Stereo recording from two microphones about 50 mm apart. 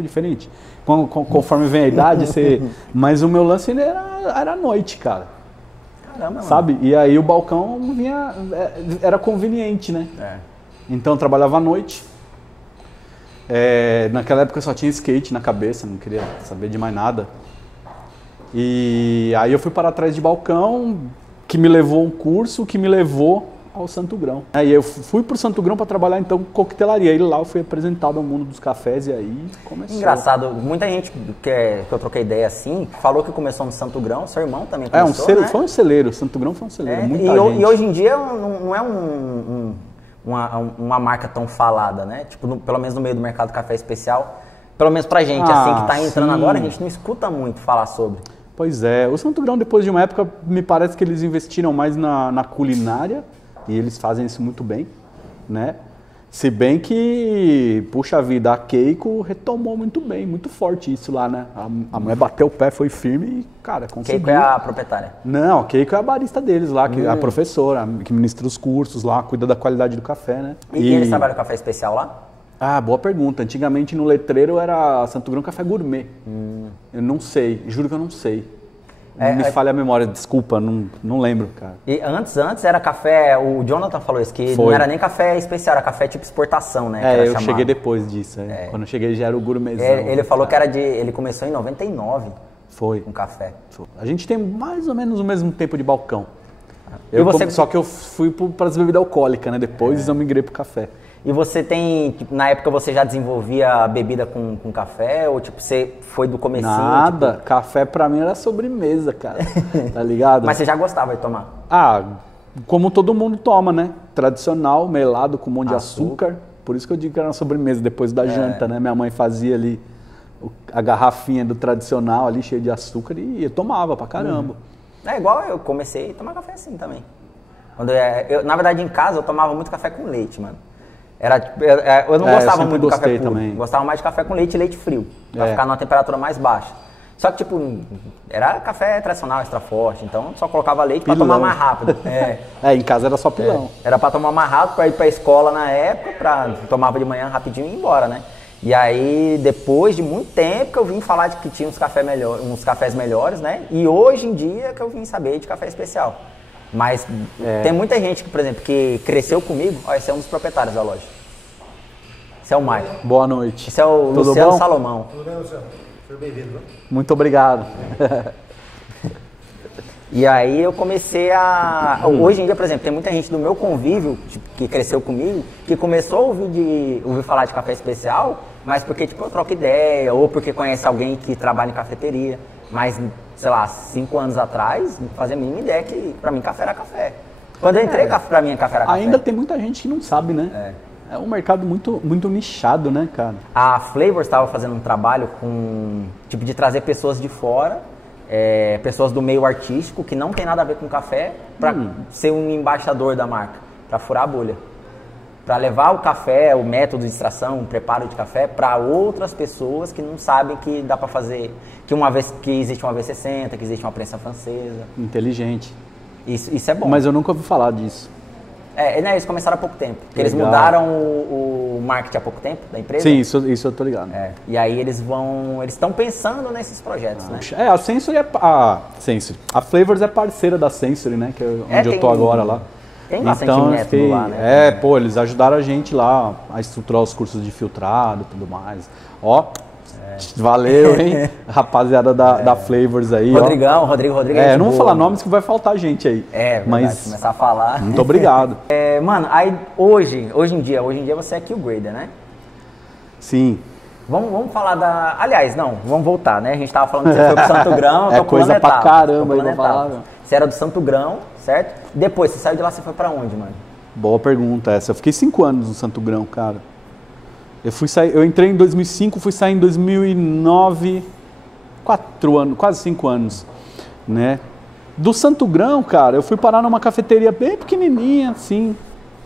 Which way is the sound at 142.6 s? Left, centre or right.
Centre.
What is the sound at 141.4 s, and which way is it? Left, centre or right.
Speech, left.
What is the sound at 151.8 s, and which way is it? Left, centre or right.
Speech, left.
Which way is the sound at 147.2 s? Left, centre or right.
Left.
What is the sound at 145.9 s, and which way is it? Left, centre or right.
A man's voice, centre.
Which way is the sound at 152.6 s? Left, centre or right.
Left.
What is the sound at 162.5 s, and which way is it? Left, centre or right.
Speech, left.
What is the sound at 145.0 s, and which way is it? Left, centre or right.
Speech, left.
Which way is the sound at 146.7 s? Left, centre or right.
Left.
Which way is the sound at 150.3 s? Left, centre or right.
Left.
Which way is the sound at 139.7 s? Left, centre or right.
Left.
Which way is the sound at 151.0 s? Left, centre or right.
Left.